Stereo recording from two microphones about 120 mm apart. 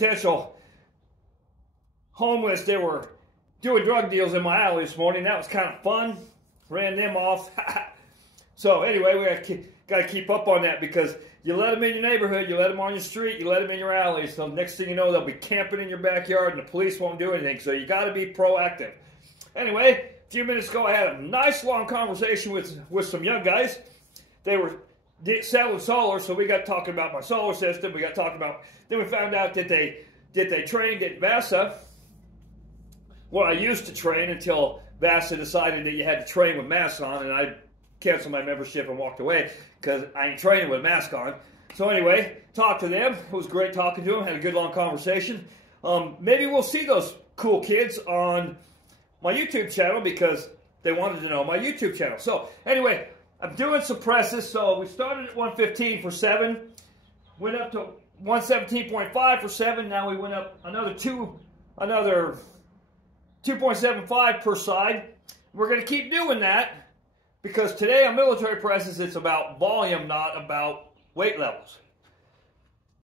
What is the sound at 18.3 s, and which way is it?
Speech, 30° right (ahead or behind).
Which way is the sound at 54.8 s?
30° right (ahead or behind).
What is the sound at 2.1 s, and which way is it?
A man's voice, 30° right (ahead or behind).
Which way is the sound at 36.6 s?
30° right (ahead or behind).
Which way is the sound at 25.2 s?
30° right (ahead or behind).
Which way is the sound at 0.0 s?
30° right (ahead or behind).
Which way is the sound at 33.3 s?
30° right (ahead or behind).